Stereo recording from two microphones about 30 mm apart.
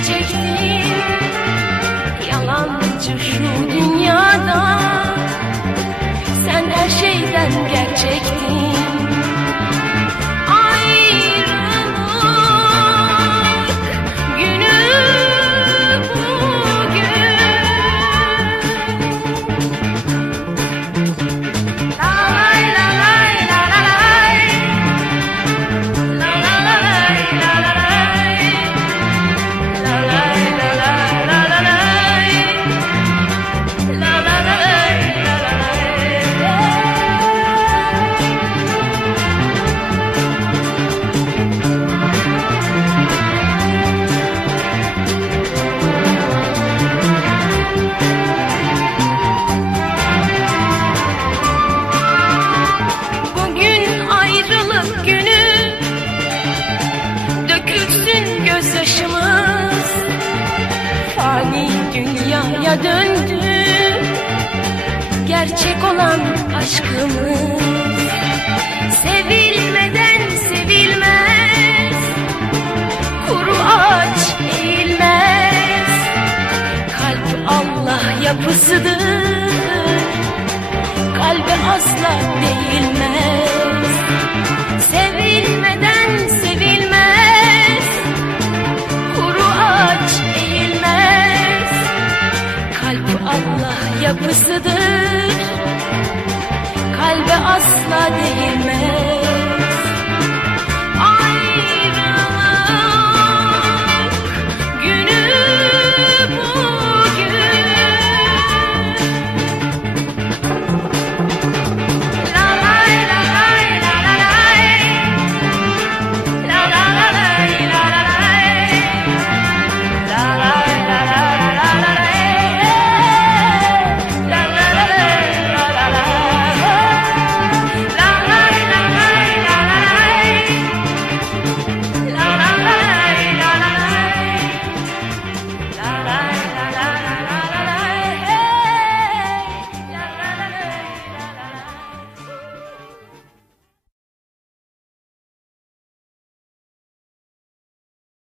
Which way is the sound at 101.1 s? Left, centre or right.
Right.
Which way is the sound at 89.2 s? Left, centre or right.
Right.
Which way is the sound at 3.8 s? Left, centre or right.
Right.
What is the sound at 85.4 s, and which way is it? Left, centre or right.
Music, right.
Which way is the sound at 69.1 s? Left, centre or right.
Right.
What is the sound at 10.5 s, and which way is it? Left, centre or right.
Music, right.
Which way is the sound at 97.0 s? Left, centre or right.
Right.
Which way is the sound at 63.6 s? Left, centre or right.
Right.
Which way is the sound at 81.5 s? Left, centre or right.
Right.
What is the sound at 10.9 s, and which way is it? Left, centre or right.
Music, right.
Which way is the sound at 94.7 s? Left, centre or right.
Right.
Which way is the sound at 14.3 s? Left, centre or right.
Right.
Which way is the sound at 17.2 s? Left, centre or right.
Right.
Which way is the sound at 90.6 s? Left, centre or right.
Right.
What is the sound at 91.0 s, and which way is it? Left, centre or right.
Music, right.